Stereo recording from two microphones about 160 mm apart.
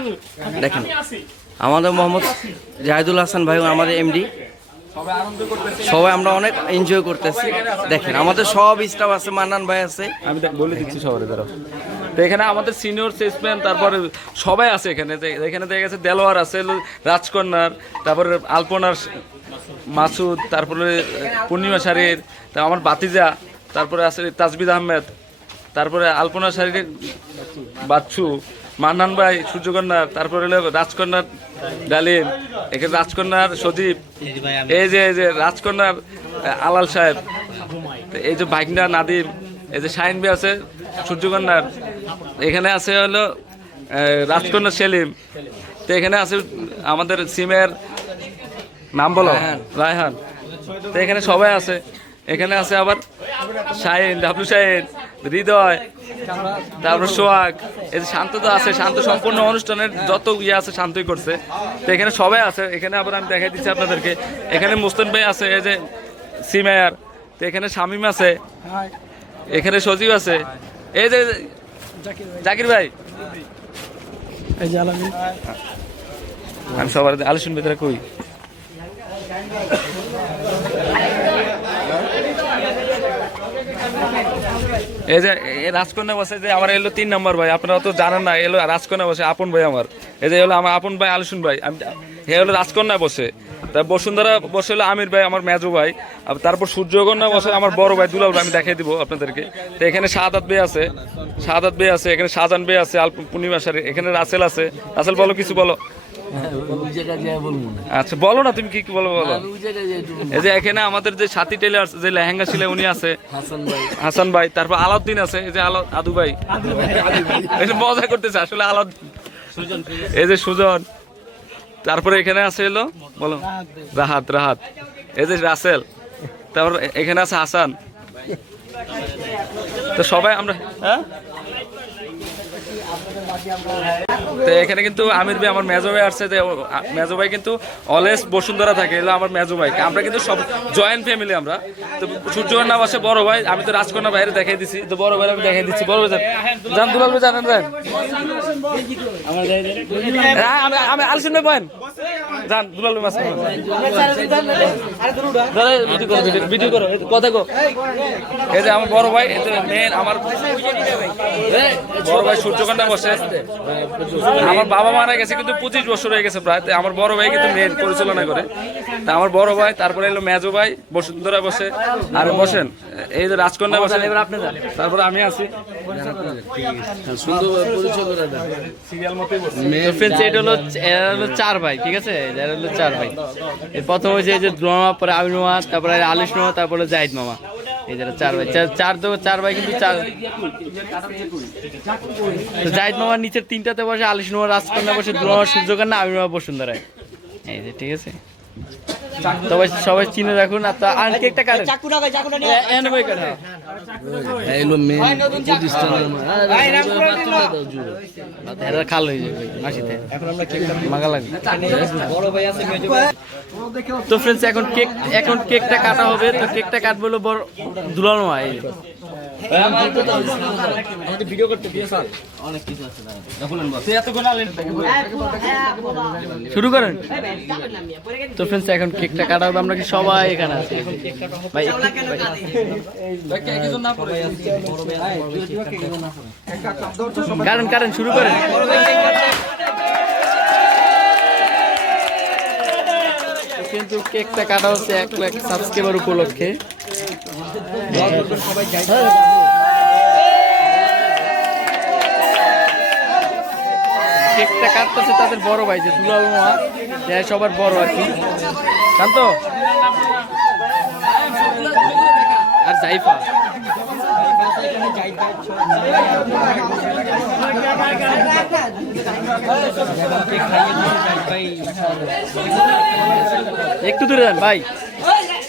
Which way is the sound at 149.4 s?
60° left (ahead or behind).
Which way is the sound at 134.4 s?
Centre (ahead or behind).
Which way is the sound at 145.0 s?
20° right (ahead or behind).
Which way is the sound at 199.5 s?
5° left (ahead or behind).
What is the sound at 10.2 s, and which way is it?
Speech, 50° right (ahead or behind).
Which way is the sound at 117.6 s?
Centre (ahead or behind).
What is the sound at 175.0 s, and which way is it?
Speech, 55° right (ahead or behind).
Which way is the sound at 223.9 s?
20° left (ahead or behind).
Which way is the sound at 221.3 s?
65° left (ahead or behind).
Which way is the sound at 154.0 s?
55° right (ahead or behind).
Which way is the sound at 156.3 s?
35° left (ahead or behind).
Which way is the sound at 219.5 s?
65° right (ahead or behind).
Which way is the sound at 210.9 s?
10° left (ahead or behind).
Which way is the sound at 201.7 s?
55° left (ahead or behind).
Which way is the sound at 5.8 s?
Centre (ahead or behind).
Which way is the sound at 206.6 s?
90° left.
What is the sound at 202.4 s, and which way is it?
Speech, 25° left (ahead or behind).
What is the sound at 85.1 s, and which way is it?
Speech, 15° left (ahead or behind).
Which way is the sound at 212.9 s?
65° right (ahead or behind).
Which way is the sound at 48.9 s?
15° left (ahead or behind).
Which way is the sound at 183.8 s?
Centre (ahead or behind).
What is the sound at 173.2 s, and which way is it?
Speech, 5° right (ahead or behind).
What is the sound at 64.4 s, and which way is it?
A man's voice, 5° right (ahead or behind).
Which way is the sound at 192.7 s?
5° left (ahead or behind).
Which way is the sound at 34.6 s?
5° left (ahead or behind).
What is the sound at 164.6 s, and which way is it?
A man's voice, 5° right (ahead or behind).